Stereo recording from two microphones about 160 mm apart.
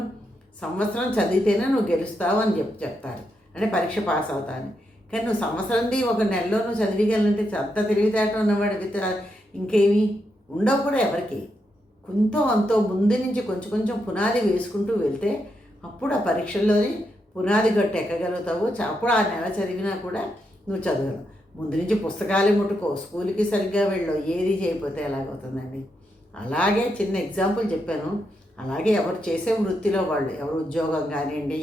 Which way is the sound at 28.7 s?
5° left (ahead or behind).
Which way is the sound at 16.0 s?
5° left (ahead or behind).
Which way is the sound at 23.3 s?
5° left (ahead or behind).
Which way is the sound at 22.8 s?
30° left (ahead or behind).